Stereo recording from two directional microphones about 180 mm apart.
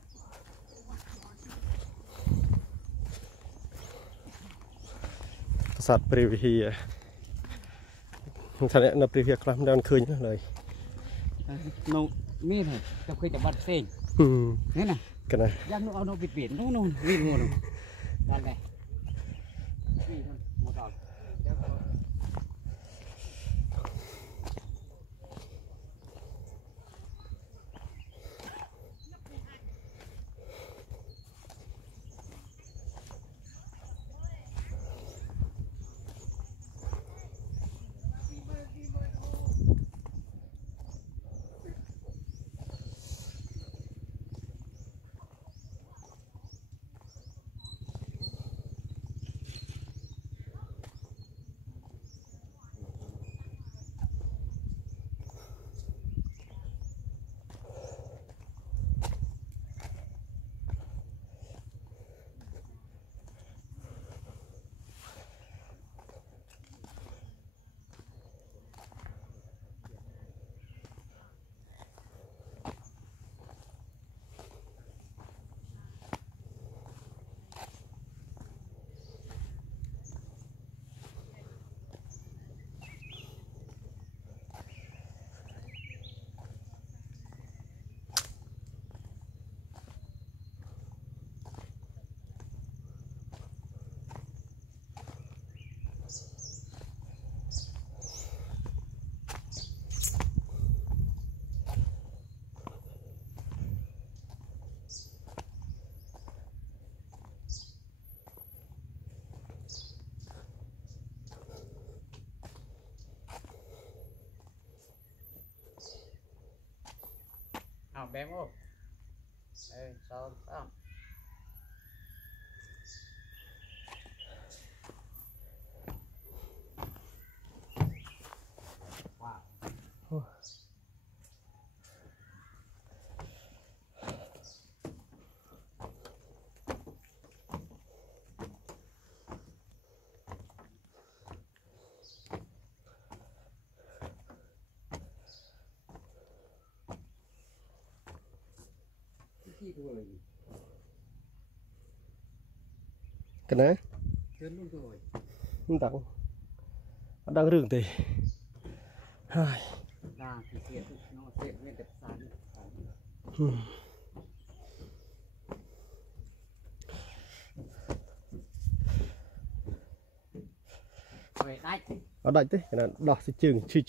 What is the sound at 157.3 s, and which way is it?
Speech, 5° left (ahead or behind).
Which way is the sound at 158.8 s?
15° right (ahead or behind).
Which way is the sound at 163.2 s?
30° right (ahead or behind).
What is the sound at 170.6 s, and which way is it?
Snort, 35° right (ahead or behind).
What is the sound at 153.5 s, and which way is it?
Speech, 55° right (ahead or behind).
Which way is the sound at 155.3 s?
40° right (ahead or behind).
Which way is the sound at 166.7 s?
30° right (ahead or behind).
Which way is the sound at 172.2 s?
65° right (ahead or behind).